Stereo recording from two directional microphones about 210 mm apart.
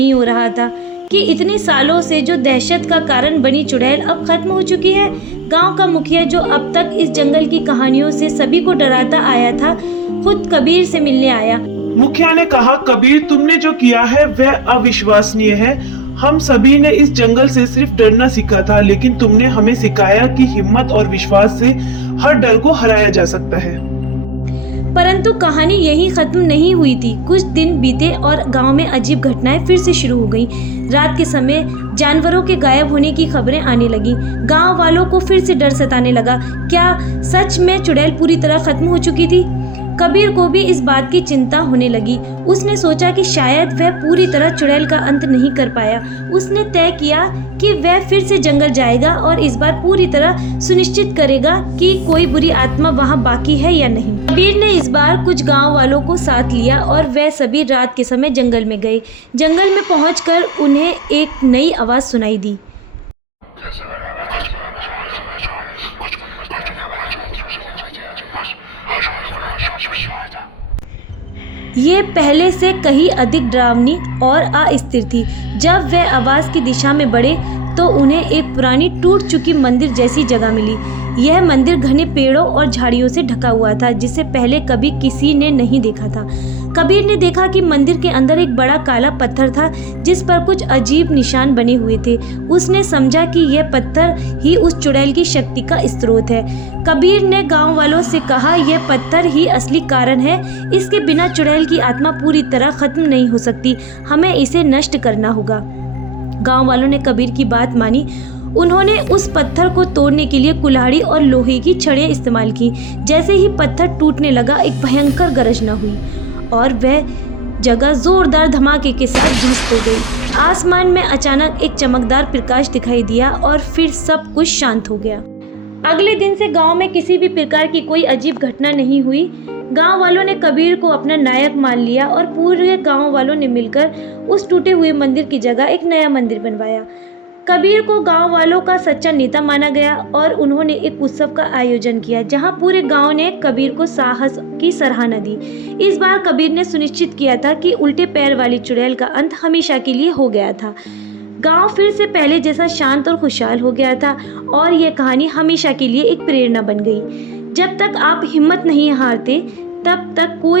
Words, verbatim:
नहीं हो रहा था कि इतने सालों से जो दहशत का कारण बनी चुड़ैल अब खत्म हो चुकी है। गांव का मुखिया जो अब तक इस जंगल की कहानियों से सभी को डराता आया था, खुद कबीर से मिलने आया। मुखिया ने कहा, कबीर तुमने जो किया है वह अविश्वसनीय है। हम सभी ने इस जंगल से सिर्फ डरना सीखा था, लेकिन तुमने हमें सिखाया कि हिम्मत और विश्वास से हर डर को हराया जा सकता है। परंतु कहानी यही खत्म नहीं हुई थी। कुछ दिन बीते और गांव में अजीब घटनाएं फिर से शुरू हो गईं। रात के समय जानवरों के गायब होने की खबरें आने लगी। गांव वालों को फिर से डर सताने लगा। क्या सच में चुड़ैल पूरी तरह खत्म हो चुकी थी? कबीर को भी इस बात की चिंता होने लगी। उसने सोचा कि शायद वह पूरी तरह चुड़ैल का अंत नहीं कर पाया। उसने तय किया कि वह फिर से जंगल जाएगा और इस बार पूरी तरह सुनिश्चित करेगा कि कोई बुरी आत्मा वहां बाकी है या नहीं। कबीर ने इस बार कुछ गांव वालों को साथ लिया और वह सभी रात के समय जंगल में गए। जंगल में पहुंचकर उन्हें एक नई आवाज़ सुनाई दी। ये पहले से कहीं अधिक डरावनी और अस्थिर थी। जब वे आवाज़ की दिशा में बढ़े तो उन्हें एक पुरानी टूट चुकी मंदिर जैसी जगह मिली। यह मंदिर घने पेड़ों और झाड़ियों से ढका हुआ था, जिसे पहले कभी किसी ने नहीं देखा था। कबीर ने देखा कि मंदिर के अंदर एक बड़ा काला पत्थर था, जिस पर कुछ अजीब निशान बने हुए थे। उसने समझा कि यह पत्थर ही उस चुड़ैल की शक्ति का स्रोत है। कबीर ने गांव वालों से कहा, यह पत्थर ही असली कारण है। इसके बिना चुड़ैल की आत्मा पूरी तरह खत्म नहीं हो सकती। हमें इसे नष्ट करना होगा। गांव वालों ने कबीर की बात मानी। उन्होंने उस पत्थर को तोड़ने के लिए कुल्हाड़ी और लोहे की छड़ें इस्तेमाल की। जैसे ही पत्थर टूटने लगा, एक भयंकर गर्जना हुई और वह जगह जोरदार धमाके के साथ ध्वस्त हो गई। आसमान में अचानक एक चमकदार प्रकाश दिखाई दिया और फिर सब कुछ शांत हो गया। अगले दिन से गांव में किसी भी प्रकार की कोई अजीब घटना नहीं हुई। गांव वालों ने कबीर को अपना नायक मान लिया और पूरे गांव वालों ने मिलकर उस टूटे हुए मंदिर की जगह एक नया मंदिर बनवाया। कबीर को गांव वालों का सच्चा नेता माना गया और उन्होंने एक उत्सव का आयोजन किया, जहां पूरे गांव ने कबीर को साहस की सराहना दी। इस बार कबीर ने सुनिश्चित किया था कि उल्टे पैर वाली चुड़ैल का अंत हमेशा के लिए हो गया था। गांव फिर से पहले जैसा शांत और खुशहाल हो गया था और यह कहानी हमेशा के लिए एक प्रेरणा बन गई। जब तक आप हिम्मत नहीं हारते, तब तक कोई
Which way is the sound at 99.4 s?
55° right (ahead or behind).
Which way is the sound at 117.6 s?
55° right (ahead or behind).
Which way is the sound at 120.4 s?
50° right (ahead or behind).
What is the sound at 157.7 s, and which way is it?
A woman's voice, 55° right (ahead or behind).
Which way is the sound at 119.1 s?
Centre (ahead or behind).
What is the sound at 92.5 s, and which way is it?
A woman's voice, 55° right (ahead or behind).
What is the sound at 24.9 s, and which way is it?
A woman's voice, 50° right (ahead or behind).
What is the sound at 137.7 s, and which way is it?
A woman's voice, 55° right (ahead or behind).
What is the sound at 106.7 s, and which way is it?
A woman's voice, 55° right (ahead or behind).